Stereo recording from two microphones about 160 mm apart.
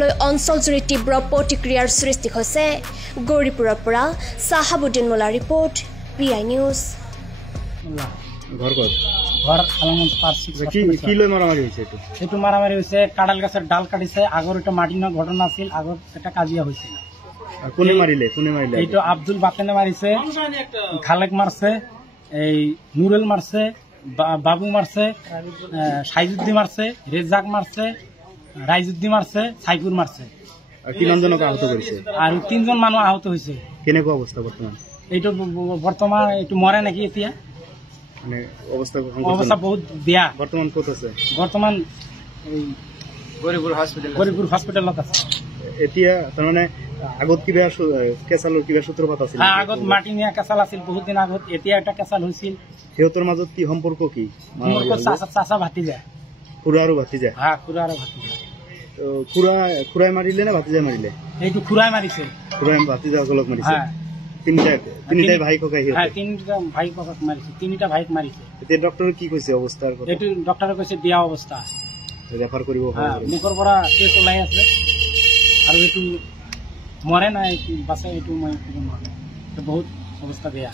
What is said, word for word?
অঞ্চলজুৰি তীব্ৰ প্ৰতিক্ৰিয়াৰ সৃষ্টি হৈছে গৌৰীপুৰৰ পৰা সাহাবুদ্দিন মোল্লা ৰিপোৰ্ট পি আই নিউজ ঘৰ ক'ত ঘৰ আলমত পার্সিক কি কি লৈ মারামারি হৈছে এটো এটো মারামারি হৈছে কাডাল গাছের ডাল কাটিছে আগৰ এটা মাটিনা ঘটনা আছিল আগৰ সেটা কাজিয়া হৈছিল কোনে মারিলে কোনে মারিলে এটো আব্দুল বাতেনে মারিছে খালেক মারছে এই নুরুল মারছে বাবু মারছে সাইজুদ্দি মারছে রেজাক মারছে রাইজুদ্দি মারছে সাইফুর মারছে আর তিনজনকে আহত করেছে আর তিনজন মানুষ আহত হয়েছে কেনেকো অবস্থা বর্তমান এইটো বর্তমান এইটো মরে নাকি এতিয়া মানে অবস্থা অবস্থা বহুত বেয়া বর্তমান কত আছে বর্তমান এই গরিপুর হসপিটাল গরিপুর হসপিটালত আছে এতিয়া তার মানে আগত কিবা কেসাল কিবা সূত্রপাত আছিল হ্যাঁ আগত মাটিনিয়া কেসাল আছিল বহুত দিন আগত এতিয়া এটা কেসাল হৈছিল সেহতৰ মাজত কি সম্পর্ক কি সম্পর্ক চাচা চাচা ভাতিজা খুৰা আৰু ভাতিজা হ্যাঁ খুৰা আৰু ভাতিজা তো খুৰা খুৰাই মাৰিলে না ভাতিজা মাৰিলে এইটো খুৰাই মাৰিছে খুৰাই ভাতিজা গলক মাৰিছে হ্যাঁ তিনটা তিনটা ভাই ককাই হ্যাঁ তিনটা ভাই ককাক মারিছে তিনটা ভাইক মারিছে এতে ডক্টর কি কইছে অবস্থার কথা এটো ডক্টরে কইছে বিয়া অবস্থা রেফার করিব হ্যাঁ মুখৰ পৰা টেস্ট ওলাই আছে আৰু এটো মরে না বাসা এটো মই বহুত অবস্থা বেয়া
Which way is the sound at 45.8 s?
35° right (ahead or behind).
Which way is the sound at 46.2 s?
50° right (ahead or behind).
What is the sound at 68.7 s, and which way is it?
Speech, 45° right (ahead or behind).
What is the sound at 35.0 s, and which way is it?
Speech, 10° left (ahead or behind).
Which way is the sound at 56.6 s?
50° right (ahead or behind).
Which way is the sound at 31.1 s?
55° right (ahead or behind).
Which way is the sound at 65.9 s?
5° left (ahead or behind).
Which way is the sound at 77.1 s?
Centre (ahead or behind).